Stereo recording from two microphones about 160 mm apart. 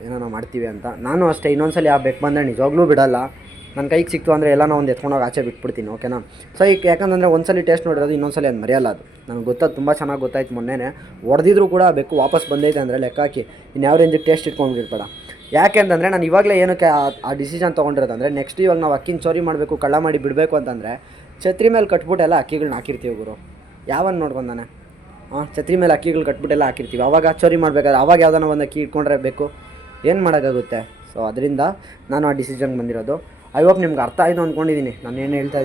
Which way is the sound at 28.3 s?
45° right (ahead or behind).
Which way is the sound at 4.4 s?
15° right (ahead or behind).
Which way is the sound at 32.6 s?
10° right (ahead or behind).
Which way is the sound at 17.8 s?
30° right (ahead or behind).